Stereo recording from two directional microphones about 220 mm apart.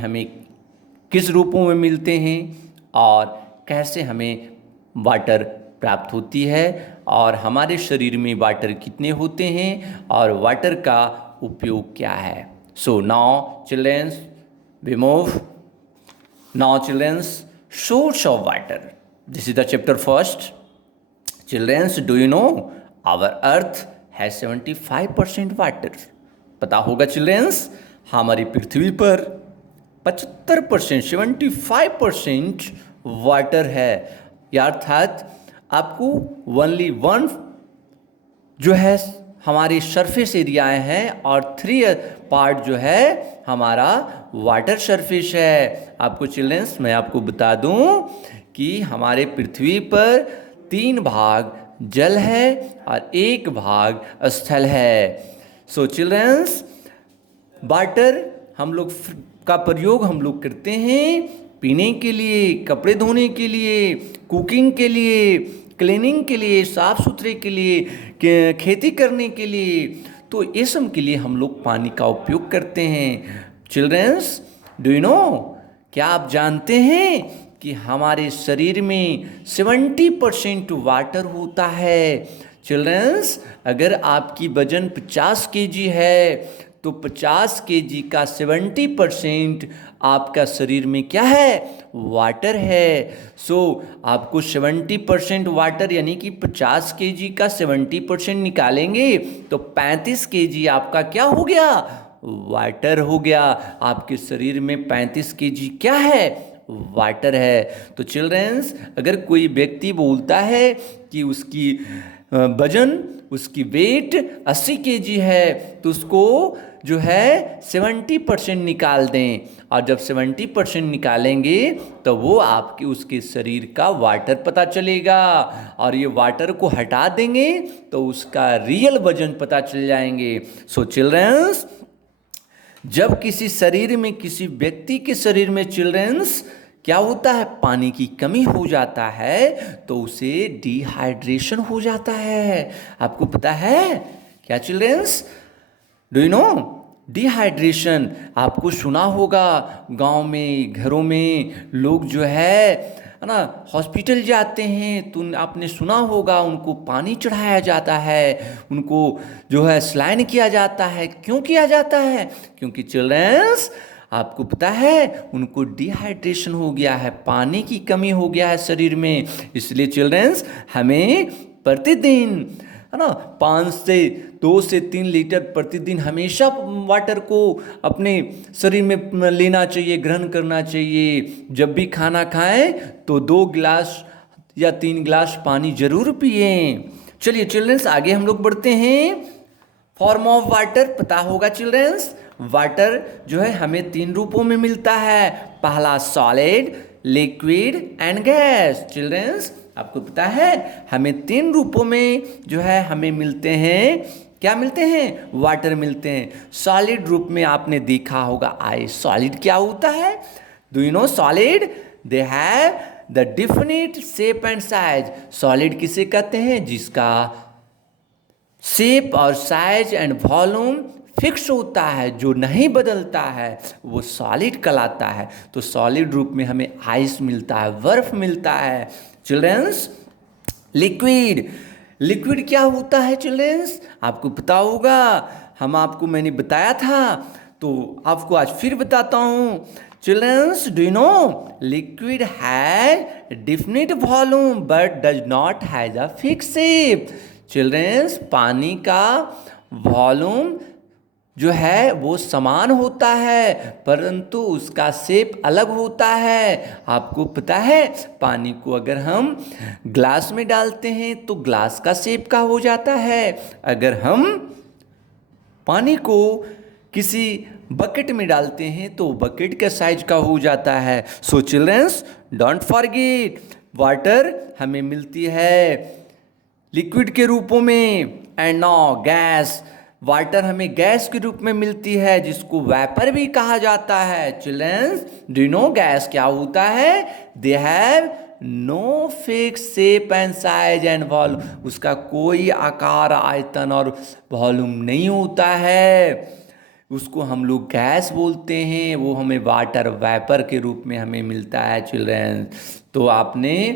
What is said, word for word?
हमें किस रूपों में मिलते हैं और कैसे हमें वाटर प्राप्त होती है और हमारे शरीर में वाटर कितने होते हैं और वाटर का उपयोग क्या है। So now children's we move now children's source of water. This is the chapter first. Childrens, do you know our earth has seventy-five percent water? पता होगा चिल्ड्रंस, हमारी पृथ्वी पर पचहत्तर percent seventy five percent water है। अर्थात आपको only one जो है हमारी सरफेस एरिया है और थ्री पार्ट जो है हमारा वाटर सरफेस है। आपको चिल्ड्रंस मैं आपको बता दूं कि हमारे पृथ्वी पर तीन भाग जल है और एक भाग स्थल है। सो चिल्ड्रंस वाटर हम लोग का प्रयोग हम लोग करते हैं पीने के लिए, कपड़े धोने के लिए, कुकिंग के लिए, क्लीनिंग के लिए, साफ सुथरे के लिए, खेती करने के लिए, तो ये सब के लिए हम लोग पानी का उपयोग करते हैं। चिल्ड्रंस डू यू नो, क्या आप जानते हैं कि हमारे शरीर में सेवेंटी परसेंट वाटर होता है। चिल्ड्रंस अगर आपकी वजन पचास केजी है तो पचास केजी का सेवेंटी परसेंट आपका शरीर में क्या है, वाटर है। सो so, आपको सेवेंटी परसेंट वाटर यानी कि पचास केजी का सेवेंटी परसेंट निकालेंगे तो पैंतीस केजी आपका क्या हो गया, वाटर हो गया। आपके शरीर में पैंतीस केजी क्या है, वाटर है। तो चिल्ड्रंस अगर कोई व्यक्ति बोलता है कि उसकी वजन उसकी वेट अस्सी केजी है तो उसको जो है सेवेंटी परसेंट निकाल दें और जब सेवेंटी परसेंट निकालेंगे तो वो आपके उसके शरीर का वाटर पता चलेगा और ये वाटर को हटा देंगे तो उसका रियल वजन पता चल जाएंगे। सो चिल्ड्रंस जब किसी शरीर में किसी व्यक्ति के शरीर में चिल्ड्रंस क्या होता है, पानी की कमी हो जाता है तो उसे डिहाइड्रेशन हो जाता है। आपको पता है क्या children's, do you know dehydration? आपको सुना होगा गांव में घरों में लोग जो है ना हॉस्पिटल जाते हैं तो आपने सुना होगा उनको पानी चढ़ाया जाता है, उनको जो है स्लाइन किया जाता है। क्यों किया जाता है? क्योंकि चिल्ड्रंस आपको पता है उनको डिहाइड्रेशन हो गया है, पानी की कमी हो गया है शरीर में। इसलिए चिल्ड्रंस हमें प्रतिदिन है ना पाँच से दो से तीन लीटर प्रतिदिन हमेशा वाटर को अपने शरीर में लेना चाहिए, ग्रहण करना चाहिए। जब भी खाना खाएं तो दो गिलास या तीन गिलास पानी जरूर पिएं। चलिए चिल्ड्रंस आगे हम लोग बढ़ते हैं। फॉर्म ऑफ वाटर पता होगा चिल्ड्रंस, वाटर जो है हमें तीन रूपों में मिलता है। पहला solid, liquid and gas. Children's आपको पता है हमें तीन रूपों में जो है हमें मिलते हैं, क्या मिलते हैं, वाटर मिलते हैं। सॉलिड रूप में आपने देखा होगा आइस। सॉलिड क्या होता है, do you know solid, they have the definite shape and size. Solid किसे कहते हैं, जिसका शेप और साइज एंड वॉल्यूम फिक्स होता है, जो नहीं बदलता है, वो सॉलिड कहलाता है। तो सॉलिड रूप में हमें आइस मिलता है, बर्फ मिलता है। चिल्ड्रंस लिक्विड, लिक्विड क्या होता है चिल्ड्रंस, आपको पता होगा, हम आपको मैंने बताया था तो आपको आज फिर बताता हूँ। Children's do you know liquid has definite volume but does not has a fix shape. Children's पानी का वॉल्यूम जो है वो समान होता है परंतु उसका शेप अलग होता है। आपको पता है पानी को अगर हम ग्लास में डालते हैं तो ग्लास का शेप का हो जाता है। अगर हम पानी को किसी बकेट में डालते हैं तो बकेट का साइज का हो जाता है। सो चिल्ड्रंस डोंट फॉरगेट, वाटर हमें मिलती है लिक्विड के रूपों में। एंड नाउ गैस, वाटर हमें गैस के रूप में मिलती है जिसको वेपर भी कहा जाता है। Children's do you know gas क्या होता है, they have no fix shape and size and volume. उसका कोई आकार, आयतन और वॉल्यूम नहीं होता है, उसको हम लोग गैस बोलते हैं। वो हमें वाटर वेपर के रूप में हमें मिलता है चिल्ड्रंस। तो आपने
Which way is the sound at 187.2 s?
45° right (ahead or behind).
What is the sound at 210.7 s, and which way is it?
Speech, 40° right (ahead or behind).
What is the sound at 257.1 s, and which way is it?
Speech, 40° right (ahead or behind).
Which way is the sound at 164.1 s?
40° right (ahead or behind).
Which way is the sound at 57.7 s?
40° right (ahead or behind).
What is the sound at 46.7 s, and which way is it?
A man's voice, 40° right (ahead or behind).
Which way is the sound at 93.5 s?
40° right (ahead or behind).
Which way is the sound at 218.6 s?
40° right (ahead or behind).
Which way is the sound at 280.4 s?
40° right (ahead or behind).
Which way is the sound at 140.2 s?
40° right (ahead or behind).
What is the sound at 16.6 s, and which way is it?
Speech, 45° right (ahead or behind).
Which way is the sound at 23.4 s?
45° right (ahead or behind).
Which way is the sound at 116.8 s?
40° right (ahead or behind).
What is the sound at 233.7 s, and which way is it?
Speech, 45° right (ahead or behind).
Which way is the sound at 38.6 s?
40° right (ahead or behind).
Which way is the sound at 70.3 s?
40° right (ahead or behind).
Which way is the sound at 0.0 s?
40° right (ahead or behind).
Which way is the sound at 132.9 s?
40° right (ahead or behind).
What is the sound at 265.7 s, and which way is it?
A woman's voice, 45° right (ahead or behind).